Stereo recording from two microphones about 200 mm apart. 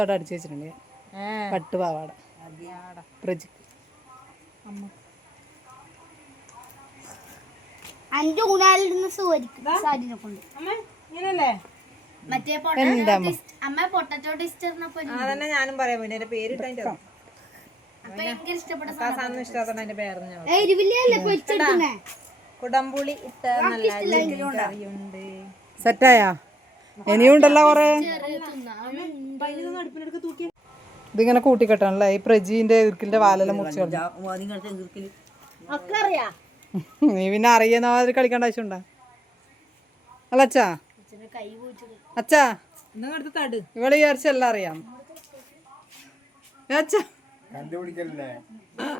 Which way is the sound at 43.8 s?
Centre (ahead or behind).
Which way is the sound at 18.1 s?
55° right (ahead or behind).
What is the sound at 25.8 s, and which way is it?
Speech, 10° right (ahead or behind).